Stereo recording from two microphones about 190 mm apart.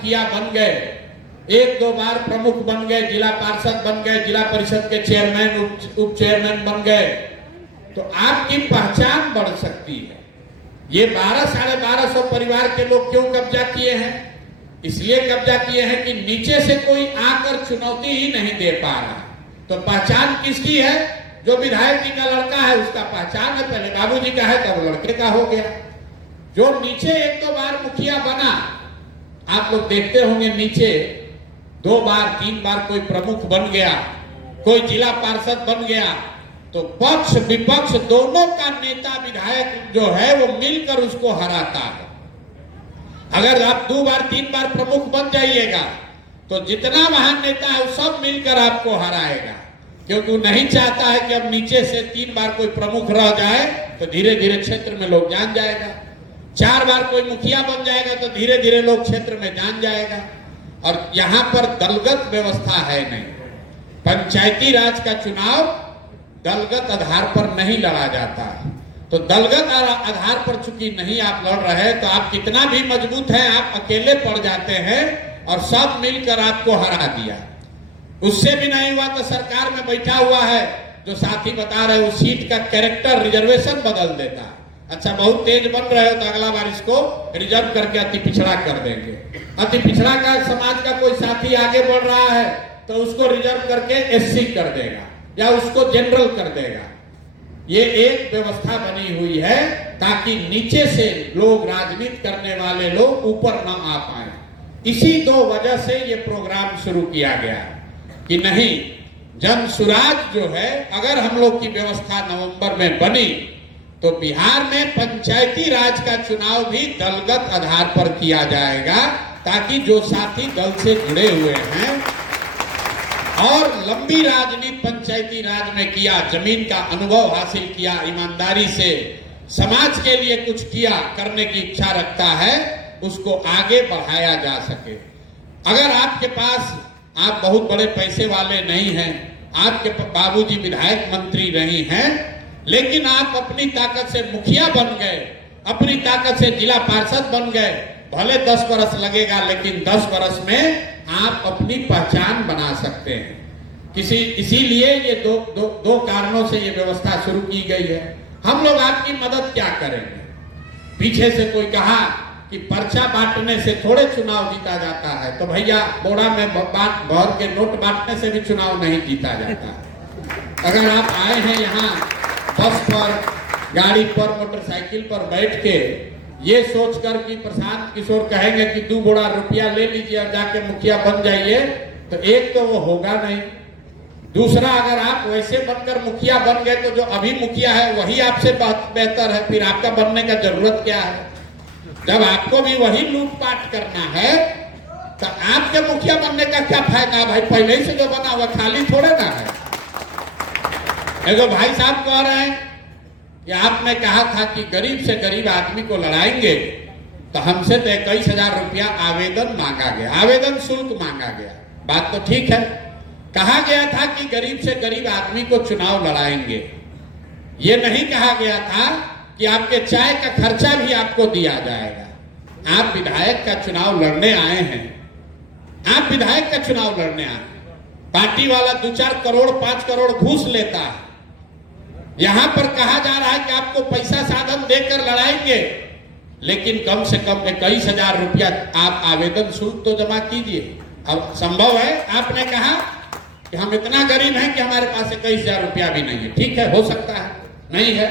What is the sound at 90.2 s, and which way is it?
A man's voice, 70° right (ahead or behind).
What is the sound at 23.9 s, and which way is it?
A man's voice, 65° right (ahead or behind).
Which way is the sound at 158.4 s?
70° right (ahead or behind).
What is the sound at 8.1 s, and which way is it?
Speech, 65° right (ahead or behind).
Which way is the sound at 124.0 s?
75° right (ahead or behind).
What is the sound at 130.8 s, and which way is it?
A man's voice, 80° right.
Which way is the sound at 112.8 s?
70° right (ahead or behind).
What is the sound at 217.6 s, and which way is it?
A man's voice, 85° right.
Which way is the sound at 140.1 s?
80° right.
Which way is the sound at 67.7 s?
75° right (ahead or behind).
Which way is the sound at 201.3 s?
80° right.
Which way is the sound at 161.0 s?
70° right (ahead or behind).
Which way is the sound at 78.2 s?
80° right.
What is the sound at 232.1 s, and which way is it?
A man's voice, 85° right.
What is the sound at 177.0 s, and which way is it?
A man's voice, 70° right (ahead or behind).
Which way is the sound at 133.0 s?
75° right (ahead or behind).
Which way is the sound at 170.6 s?
65° right (ahead or behind).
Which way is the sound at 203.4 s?
80° right.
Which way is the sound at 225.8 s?
85° right.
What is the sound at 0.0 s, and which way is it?
Speech, 70° right (ahead or behind).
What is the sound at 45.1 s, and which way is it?
Speech, 75° right (ahead or behind).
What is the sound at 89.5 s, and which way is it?
A man's voice, 70° right (ahead or behind).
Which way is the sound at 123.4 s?
75° right (ahead or behind).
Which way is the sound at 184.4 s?
70° right (ahead or behind).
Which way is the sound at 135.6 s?
80° right.